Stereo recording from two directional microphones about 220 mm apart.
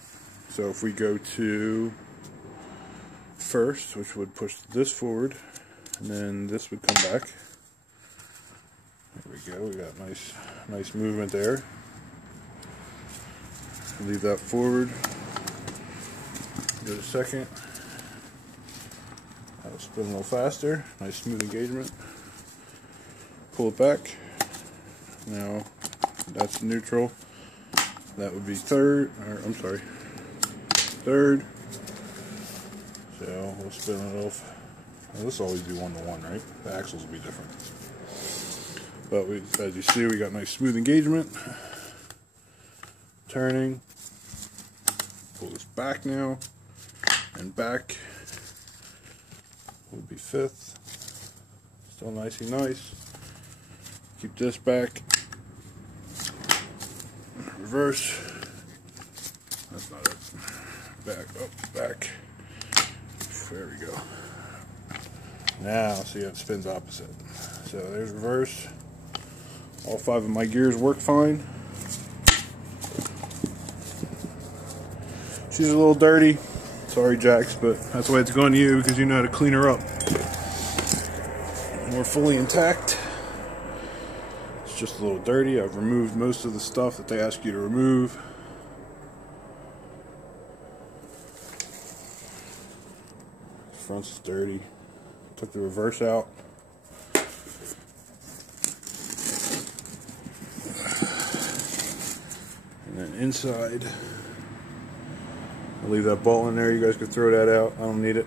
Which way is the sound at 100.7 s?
15° right (ahead or behind).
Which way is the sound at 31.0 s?
10° right (ahead or behind).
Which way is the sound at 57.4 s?
Centre (ahead or behind).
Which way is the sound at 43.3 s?
Centre (ahead or behind).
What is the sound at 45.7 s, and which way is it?
Speech, 5° left (ahead or behind).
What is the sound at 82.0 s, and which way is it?
Speech, 15° right (ahead or behind).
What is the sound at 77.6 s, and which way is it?
Speech, centre (ahead or behind).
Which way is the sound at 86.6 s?
Centre (ahead or behind).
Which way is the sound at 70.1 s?
Centre (ahead or behind).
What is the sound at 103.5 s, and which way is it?
Speech, 15° left (ahead or behind).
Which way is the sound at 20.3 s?
Centre (ahead or behind).